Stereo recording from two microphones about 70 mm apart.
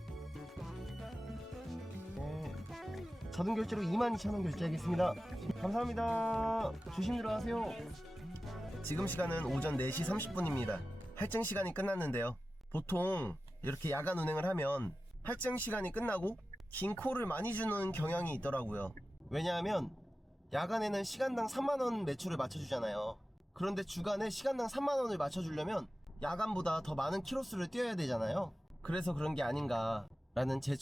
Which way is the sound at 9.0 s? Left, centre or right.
Left.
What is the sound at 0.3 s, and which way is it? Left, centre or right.
Music, centre.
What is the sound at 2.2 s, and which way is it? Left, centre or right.
Speech, centre.